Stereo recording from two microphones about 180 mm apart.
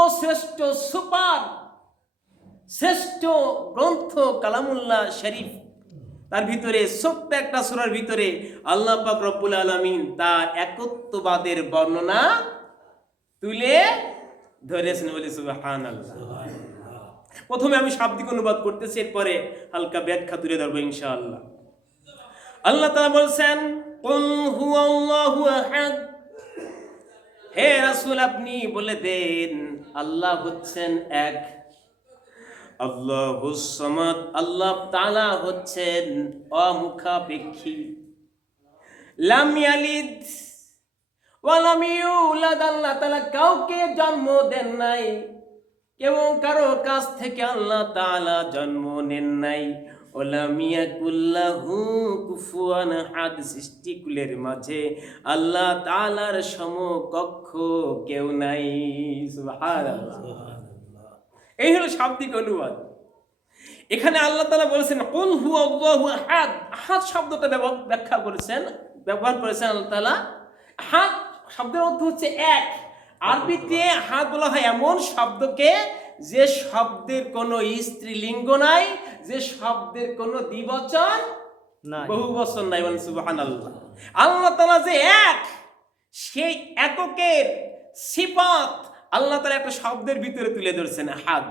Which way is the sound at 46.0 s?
5° left (ahead or behind).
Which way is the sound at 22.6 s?
5° left (ahead or behind).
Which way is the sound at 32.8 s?
Centre (ahead or behind).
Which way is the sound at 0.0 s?
5° left (ahead or behind).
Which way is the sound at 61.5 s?
5° left (ahead or behind).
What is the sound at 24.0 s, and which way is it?
Mantra, 5° left (ahead or behind).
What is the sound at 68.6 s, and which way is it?
A man's voice, 5° left (ahead or behind).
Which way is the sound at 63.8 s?
Centre (ahead or behind).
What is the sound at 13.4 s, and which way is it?
A man's voice, centre (ahead or behind).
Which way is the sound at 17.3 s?
Centre (ahead or behind).